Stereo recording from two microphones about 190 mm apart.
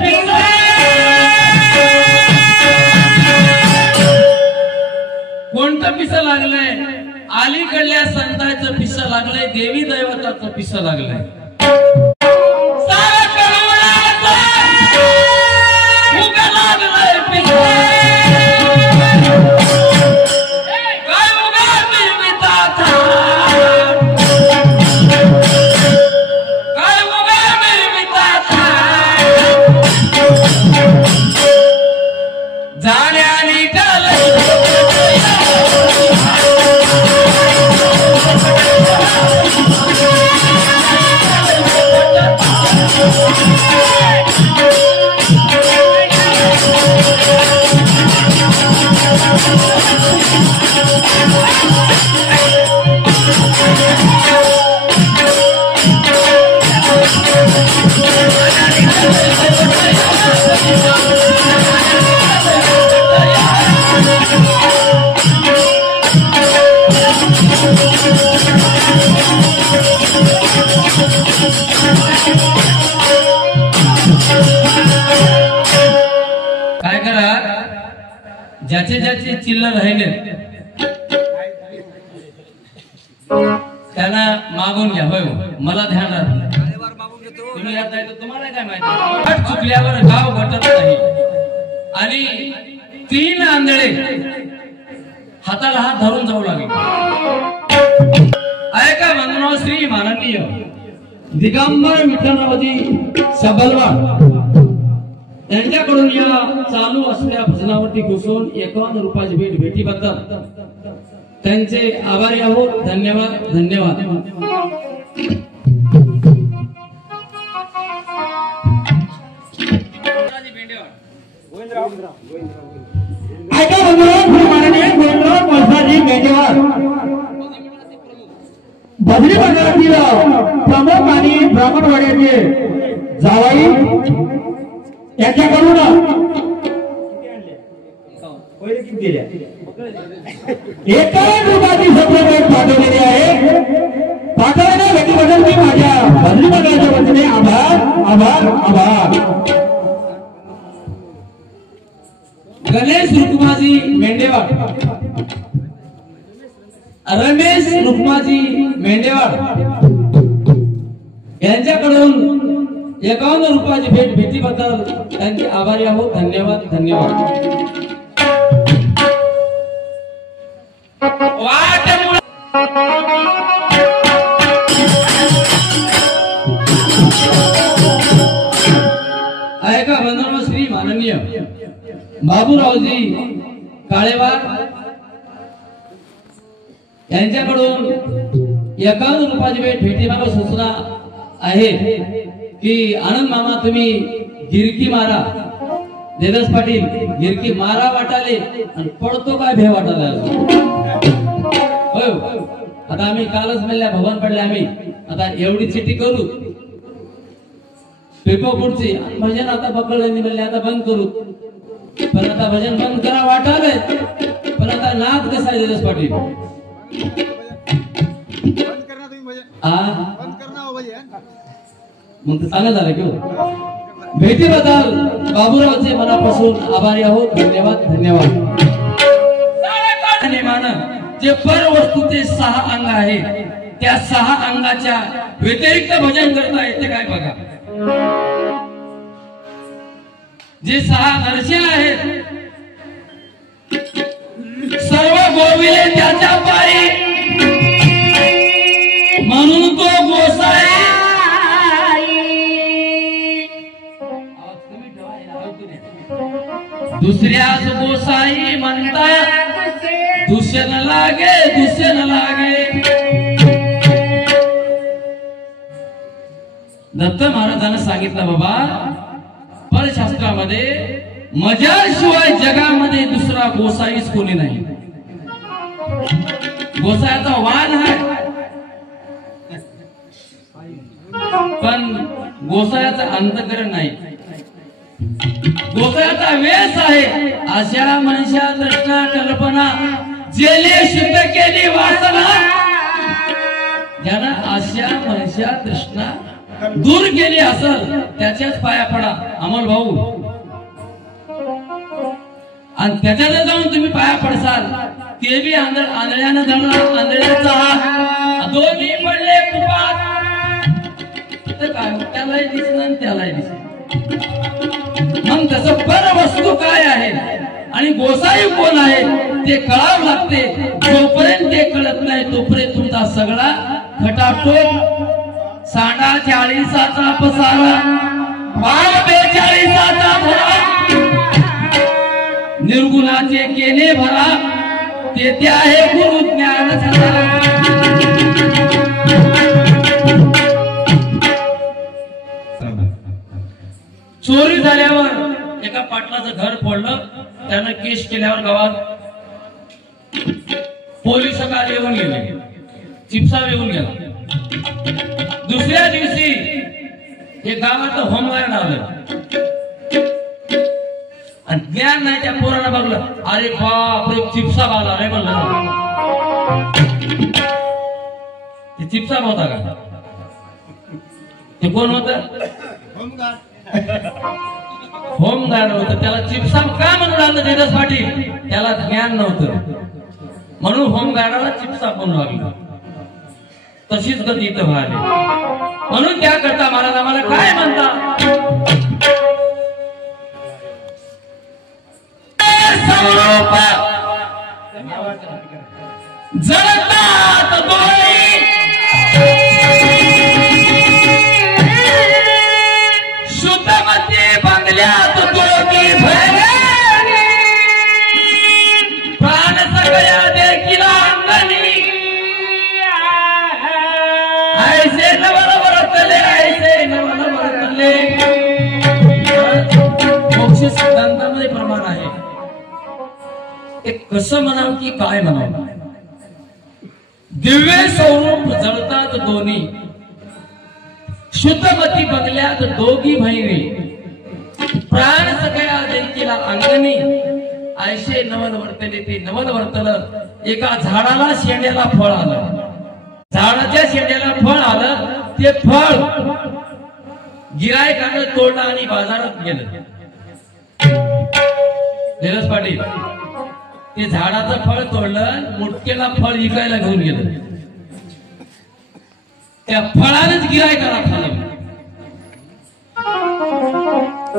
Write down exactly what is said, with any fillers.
कोणतं पिसं लागलंय? अलीकडल्या संतांचं पिसं लागलंय, देवी दैवताचं पिसं लागलंय. काय करा, ज्याचे ज्याचे चिल्लर राहिले त्यांना मागून घ्या. होय, मला ध्यान राहत तुम्ही येत नाही तर तुम्हाला काय माहिती. चुकल्यावर गाव घटत नाही. आणि तीन आंधळे हाताला हात धरून जाऊ लागले. ऐका वंदना श्री माननीय दिगंबर विठ्ठलरावजी सबलवाड त्यांच्याकडून या चालू असलेल्या भजनावरती घुसून एकावन्न रुपयाची भेट भेटीबद्दल त्यांचे आभारी आहोत. धन्यवाद धन्यवाद. भजनी मंडळातील प्रमुख आणि ब्राह्मणवाड्याचे जावाई याच्याकडून एकावन्न रुपयाची सत्र भेट पाठवलेली आहे. पाठवलेल्या भेटीबद्दल मी माझ्या भजनी मंडळाच्या वतीने आभार आभार आभार. गणेश रुक्माजी मेंढेवाड, रमेश रुक्माजी मेंढेवाड यांच्याकडून एकावन्न रुपयाची भेट भेटीबद्दल त्यांचे आभारी आहोत. धन्यवाद धन्यवाद. ऐका वंदना श्री माननीय बाबूरावजी काळेवाड यांच्याकडून एकावन्न रुपयाची भेट भेटीबाबत सूचना आहे की आनंद मामा तुम्ही गिरकी मारा. देवदास पाटील गिरकी मारा वाटाले आणि पडतो काय भे वाटाला. हो, आता आम्ही कालच म्हणल्या भवन पडले. आम्ही आता एवढी चिठ्ठी करू पेपरपुढची भजन आता पकडले म्हणले आता बंद करू. पण आता भजन बंद करा वाटाले. पण आता नाद कसा आहे देवदास पाटील? मग चांगलं झालं की भेटीबद्दल बाबूरावचे मनापासून आभारी आहोत. धन्यवाद धन्यवाद. जे पर वस्तूचे सहा अंग आहे त्या सहा अंगाच्या व्यतिरिक्त भजन करता येते काय बघा. जे सहा नरसे आहेत सर्व गोविले त्याच्या पायी, म्हणून तो गोसाई दुसऱ्याच गोसाई म्हणतात, दुसरं लागे दुसरं लागे। दत्त महाराजांना सांगितलं बाबा, परशास्त्रामध्ये मजाशिवाय जगामध्ये दुसरा गोसाईच कोणी नाही। गोसाईचा वाण आहे, पण गोसाईचा अंतःकरण नाही, गोसाईचा वेश आहे। अशा मनुष्या तृष्णा कल्पना जेले शुद्ध केली वासना, ज्यानं अशा मनुष्या तृष्णा दूर केली असेल त्याच्याच पाया पडा अमोल भाऊ, आणि त्याच्यात जाऊन तुम्ही पाया पडसाल ते बी आंधळ आंधळ्यानं जमणार, आंधळ्याचा दोन्ही पडले कुपात तर काय त्यालाही दिसणार त्यालाही दिसणार। मग तसं पर वस्तू काय आहे आणि गोसाई कोण आहे ते कळावं लागते। जोपर्यंत ते कळत नाही तोपर्यंत तुमचा सगळा खटाटोप सांडा चाळीसाचा पसारा, बाळ बेचाळीसाचा भरा, निर्गुणाचे केले भरा, तेथे आहे गुरु ज्ञान झाला। चोरी झाल्यावर एका पाटलाचं घर फोडलं, त्यानं केस केल्यावर गावात पोलीस काल येऊन गेले, चिपसाव येऊन गेला। दुसऱ्या दिवशी हे गावात होमगार्ड आलं आणि ज्ञान नाही त्या पोरानं बघलं, अरे बाप रे चिपसाव आला रे म्हणलं। ते चिपसाव होता का? ते कोण होत? होमगार्ड होमगार्ड होत। त्याला चिपसाम का म्हणून लागलं देदास पाटील? त्याला ज्ञान नव्हतं म्हणून होमगार्डाला चिपसाम म्हणून लागलं। तशीच गती इथं व्हायली, म्हणून त्याकरता महाराज आम्हाला काय म्हणता, जळतात डोळे शुद्धमती बंगल्यात तुळकी भरणे, प्राण सगळ्या देखील अंगणी, ऐसे नवल वर्तले ऐसे नवल वर्तले। मोक्ष सिद्धांतामध्ये प्रमाण आहे, ते कसं म्हणावं की काय म्हणावं। दिव्य स्वरूप जळतात दोन्ही, शुद्धमती बंगल्यात दोघी बहिणी, प्राण सगळ्या देखील अंगणी, ऐसे नवल वर्तले। ते नवल वर्तलं, एका झाडाला शेंड्याला फळ आलं, झाडाच्या शेंड्याला फळ आलं, ते फळ गिरायकानं तोडलं आणि बाजारात गेलं। देदास पाटील ते झाडाचं फळ तोडलं, मुटकेला फळ विकायला घेऊन गेलं, त्या फळानेच गिरायकाला खाल्लं।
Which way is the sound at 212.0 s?
55° left (ahead or behind).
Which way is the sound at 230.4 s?
70° left (ahead or behind).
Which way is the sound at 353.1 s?
75° left (ahead or behind).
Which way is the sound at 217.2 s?
55° left (ahead or behind).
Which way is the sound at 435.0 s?
65° left (ahead or behind).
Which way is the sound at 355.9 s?
70° left (ahead or behind).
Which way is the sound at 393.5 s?
70° left (ahead or behind).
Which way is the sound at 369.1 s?
75° left (ahead or behind).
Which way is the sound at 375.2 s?
75° left (ahead or behind).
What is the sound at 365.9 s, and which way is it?
Music, 20° left (ahead or behind).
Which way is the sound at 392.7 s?
70° left (ahead or behind).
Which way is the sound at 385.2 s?
Centre (ahead or behind).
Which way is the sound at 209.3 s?
50° left (ahead or behind).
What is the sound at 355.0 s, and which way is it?
Music, 75° left (ahead or behind).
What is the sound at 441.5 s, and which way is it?
A man's voice, 65° left (ahead or behind).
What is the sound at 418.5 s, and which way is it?
Tabla, 70° left (ahead or behind).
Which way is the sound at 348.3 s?
75° left (ahead or behind).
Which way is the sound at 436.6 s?
70° left (ahead or behind).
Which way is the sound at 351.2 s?
75° left (ahead or behind).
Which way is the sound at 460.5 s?
70° left (ahead or behind).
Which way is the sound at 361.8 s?
65° left (ahead or behind).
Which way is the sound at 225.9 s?
45° left (ahead or behind).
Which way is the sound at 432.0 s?
70° left (ahead or behind).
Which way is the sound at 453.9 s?
70° left (ahead or behind).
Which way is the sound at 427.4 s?
70° left (ahead or behind).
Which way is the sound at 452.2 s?
70° left (ahead or behind).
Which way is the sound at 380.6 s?
70° left (ahead or behind).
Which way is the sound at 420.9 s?
65° left (ahead or behind).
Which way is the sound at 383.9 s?
75° left (ahead or behind).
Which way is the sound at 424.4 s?
70° left (ahead or behind).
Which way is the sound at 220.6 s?
20° left (ahead or behind).